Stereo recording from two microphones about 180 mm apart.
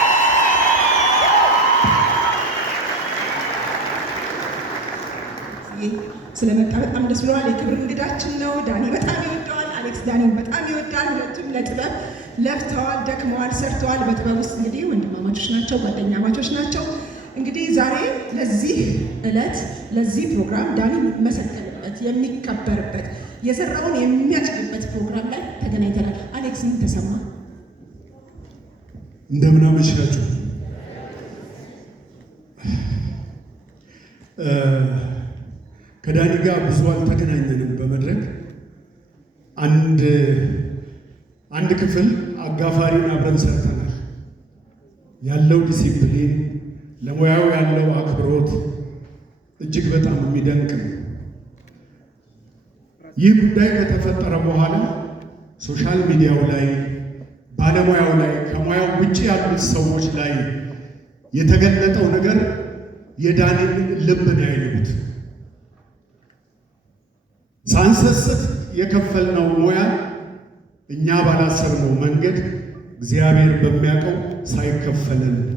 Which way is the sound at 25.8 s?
50° right (ahead or behind).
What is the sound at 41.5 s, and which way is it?
A man's voice, 50° right (ahead or behind).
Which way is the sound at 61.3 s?
45° right (ahead or behind).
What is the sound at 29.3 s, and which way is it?
A woman's voice, 50° right (ahead or behind).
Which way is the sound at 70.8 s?
45° right (ahead or behind).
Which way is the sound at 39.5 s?
50° right (ahead or behind).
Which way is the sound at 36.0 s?
50° right (ahead or behind).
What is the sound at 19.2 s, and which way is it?
A woman's voice, 50° right (ahead or behind).